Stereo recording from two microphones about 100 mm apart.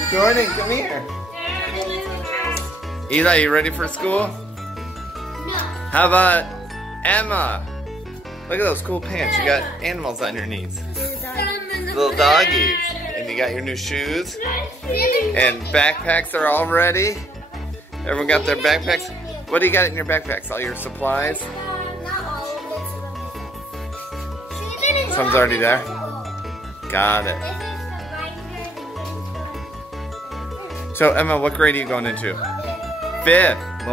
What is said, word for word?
Jordan, come here. Eli, you ready for school? No. How about Emma? Look at those cool pants. You got animals on your knees. Little doggies. And you got your new shoes. And backpacks are all ready. Everyone got their backpacks? What do you got in your backpacks? All your supplies? Some's already there? Got it. So Emma, what grade are you going into? Fifth.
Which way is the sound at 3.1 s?
10° left (ahead or behind).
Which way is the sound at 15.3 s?
10° left (ahead or behind).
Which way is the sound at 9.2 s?
5° left (ahead or behind).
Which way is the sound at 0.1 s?
25° left (ahead or behind).